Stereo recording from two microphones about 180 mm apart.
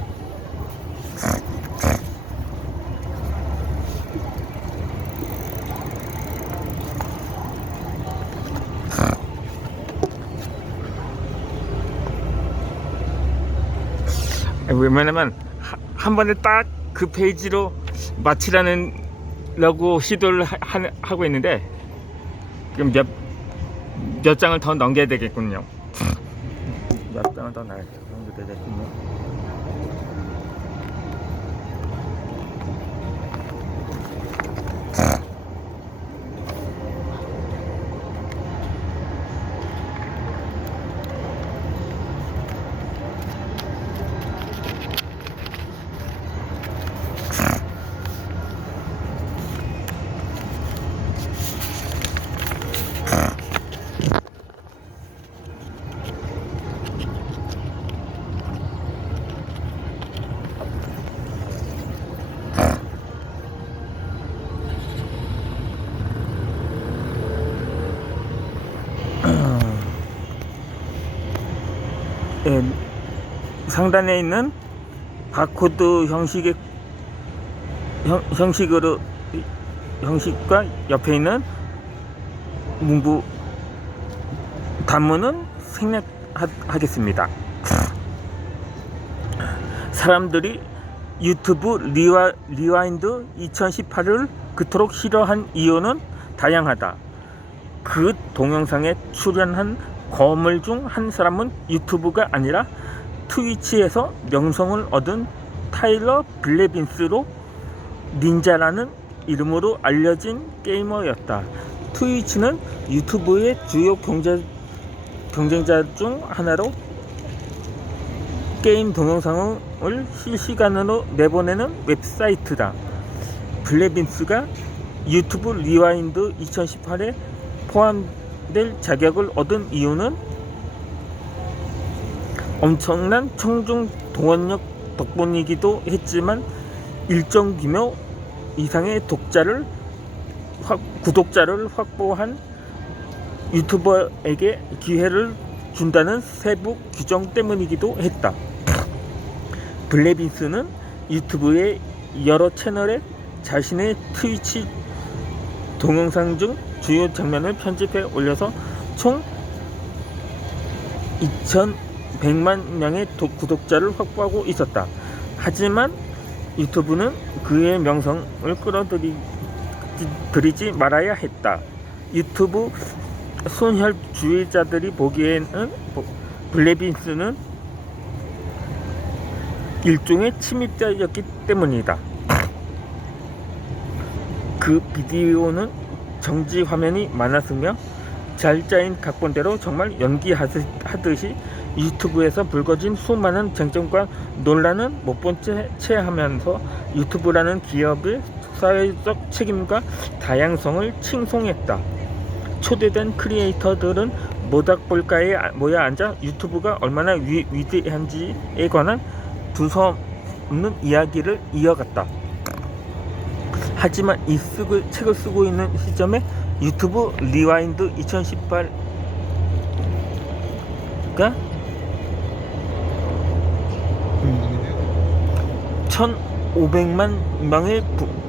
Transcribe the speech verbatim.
웬만하면 한 번에 딱 그 페이지로 마치라는 라고 시도를 하, 하, 하고 있는데 지금 몇, 몇 장을 더 넘겨야 되겠군요. 몇 장을 더 넘겨야 되겠군요. 예, 상단에 있는 바코드 형식의 형, 형식으로 형식과 옆에 있는 문구 단문은 생략하겠습니다. 사람들이 유튜브 리와, 리와인드 이천십팔을 그토록 싫어한 이유는 다양하다. 그 동영상에 출연한 거물 중 한 사람은 유튜브가 아니라 트위치에서 명성을 얻은 타일러 블레빈스로 닌자라는 이름으로 알려진 게이머였다. 트위치는 유튜브의 주요 경제, 경쟁자 중 하나로 게임 동영상을 실시간으로 내보내는 웹사이트다. 블레빈스가 유튜브 리와인드 이천십팔에 포함될 자격을 얻은 이유는 엄청난 청중 동원력 덕분이기도 했지만 일정 규모 이상의 독자를 확, 구독자를 확보한 유튜버에게 기회를 준다는 세부 규정 때문이기도 했다. 블레빈스는 유튜브의 여러 채널에 자신의 트위치 동영상 중 주요 장면을 편집해 올려서 총 이천백만 명의 도, 구독자를 확보하고 있었다. 하지만 유튜브는 그의 명성을 끌어들이지 말아야 했다. 유튜브 손혈주의자들이 보기에는 블레빈스는 일종의 침입자였기 때문이다. 그 비디오는 정지 화면이 많았으며 잘 짜인 각본대로 정말 연기하듯이 유튜브에서 불거진 수많은 쟁점과 논란은 못 본 채 하면서 유튜브라는 기업의 사회적 책임과 다양성을 칭송했다. 초대된 크리에이터들은 모닥불가에 모여 앉아 유튜브가 얼마나 위, 위대한지에 관한 두서없는 이야기를 이어갔다. 하지만 이 쓰고, 책을 쓰고 있는 시점에 유튜브 리와인드 이천십팔가 음, 천오백만 명의 부,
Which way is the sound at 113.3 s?
60° left (ahead or behind).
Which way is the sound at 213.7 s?
Centre (ahead or behind).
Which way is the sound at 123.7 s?
15° left (ahead or behind).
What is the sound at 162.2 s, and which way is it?
Speech, 10° left (ahead or behind).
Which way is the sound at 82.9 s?
10° left (ahead or behind).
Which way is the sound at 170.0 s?
10° left (ahead or behind).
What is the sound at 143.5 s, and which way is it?
Speech, 10° left (ahead or behind).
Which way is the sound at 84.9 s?
15° left (ahead or behind).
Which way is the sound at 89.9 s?
10° left (ahead or behind).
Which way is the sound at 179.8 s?
10° left (ahead or behind).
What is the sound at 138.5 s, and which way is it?
Speech, 15° left (ahead or behind).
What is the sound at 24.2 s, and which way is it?
Speech, 5° left (ahead or behind).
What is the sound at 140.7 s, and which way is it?
Speech, 5° left (ahead or behind).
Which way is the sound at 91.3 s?
15° left (ahead or behind).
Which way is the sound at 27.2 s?
Centre (ahead or behind).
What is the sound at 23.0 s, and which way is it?
Speech, 5° left (ahead or behind).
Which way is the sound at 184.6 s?
10° left (ahead or behind).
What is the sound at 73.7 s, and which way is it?
A man's voice, 15° left (ahead or behind).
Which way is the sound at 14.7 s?
10° left (ahead or behind).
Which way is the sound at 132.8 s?
10° left (ahead or behind).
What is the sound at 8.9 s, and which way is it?
Pig, 10° right (ahead or behind).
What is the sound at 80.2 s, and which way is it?
A man's voice, 10° left (ahead or behind).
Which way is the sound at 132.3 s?
10° left (ahead or behind).